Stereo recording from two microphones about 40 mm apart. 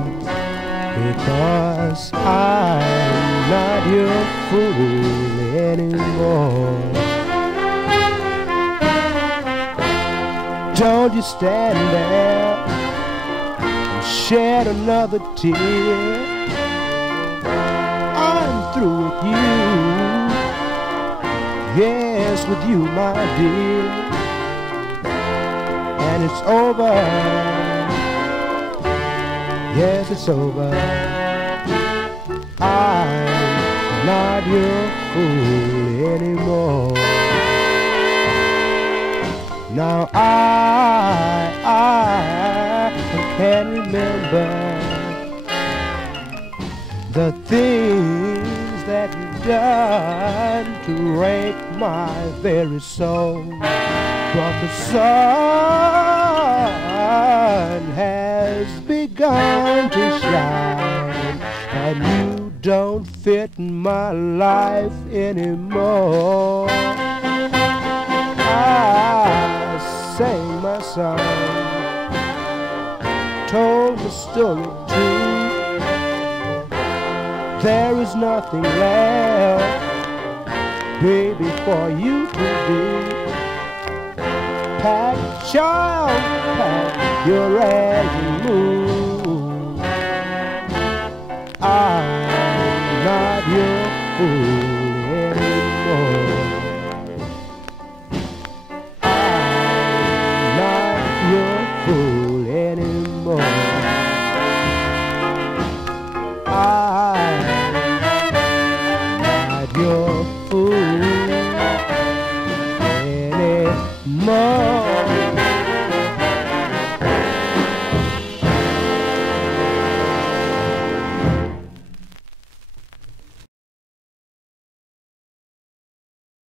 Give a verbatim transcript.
because I'm not your fool anymore. Don't you stand there and shed another tear. I'm through with you, yes, with you, my dear, and it's over, yes, it's over. I'm not your fool anymore. Now I, I can remember the things that you've done to rape my very soul. But the sun has begun to shine, and you don't fit in my life anymore. I sang my song, told the story too. There is nothing left, baby, for you to do. Pack, child, pack your rags and move. I'm not your fool anymore. I'm not your fool anymore. I'm not your fool anymore.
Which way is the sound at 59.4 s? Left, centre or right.
Centre.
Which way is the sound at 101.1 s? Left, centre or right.
Centre.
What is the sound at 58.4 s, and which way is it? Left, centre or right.
Music, centre.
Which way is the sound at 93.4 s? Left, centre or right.
Centre.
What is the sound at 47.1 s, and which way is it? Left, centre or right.
Music, centre.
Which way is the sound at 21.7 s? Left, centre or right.
Centre.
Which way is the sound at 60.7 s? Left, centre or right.
Centre.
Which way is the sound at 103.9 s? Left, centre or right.
Right.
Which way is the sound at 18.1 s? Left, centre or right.
Centre.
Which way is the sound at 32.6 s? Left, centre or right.
Centre.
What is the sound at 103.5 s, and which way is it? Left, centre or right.
Music, right.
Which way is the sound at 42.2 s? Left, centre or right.
Centre.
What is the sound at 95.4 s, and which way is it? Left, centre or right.
Music, centre.